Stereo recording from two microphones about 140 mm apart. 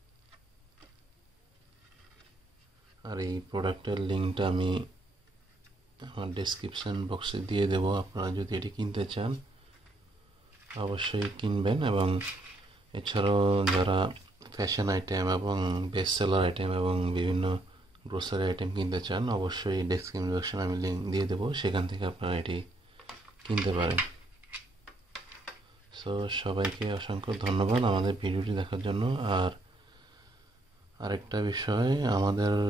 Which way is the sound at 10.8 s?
35° right (ahead or behind).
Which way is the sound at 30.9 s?
30° right (ahead or behind).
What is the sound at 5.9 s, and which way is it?
Speech, 35° right (ahead or behind).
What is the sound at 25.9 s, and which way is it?
Speech, 35° right (ahead or behind).